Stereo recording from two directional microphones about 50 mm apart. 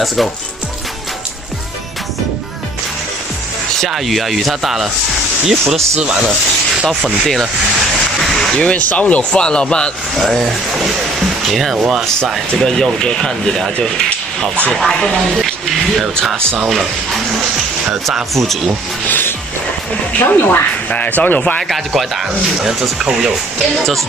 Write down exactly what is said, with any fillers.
Let's go。下雨啊，雨太大了，衣服都湿完了，到粉店了，因为烧有饭了吧？哎呀，你看，哇塞，这个肉就看起来就好吃，还有叉烧呢，还有炸腐竹。 烧牛啊！哎，烧牛饭加只怪蛋，你看这是扣肉，这是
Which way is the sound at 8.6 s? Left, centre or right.
Left.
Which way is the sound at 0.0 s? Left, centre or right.
Centre.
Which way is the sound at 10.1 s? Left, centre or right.
Centre.